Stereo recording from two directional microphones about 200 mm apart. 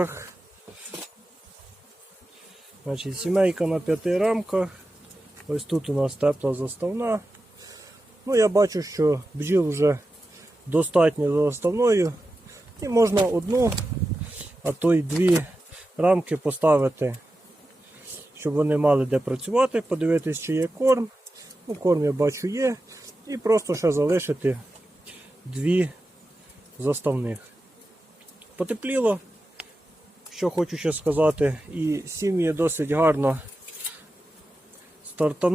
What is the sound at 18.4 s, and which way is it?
Speech, 10° right (ahead or behind).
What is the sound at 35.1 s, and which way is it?
Speech, 5° right (ahead or behind).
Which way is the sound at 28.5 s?
10° right (ahead or behind).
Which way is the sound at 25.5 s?
5° right (ahead or behind).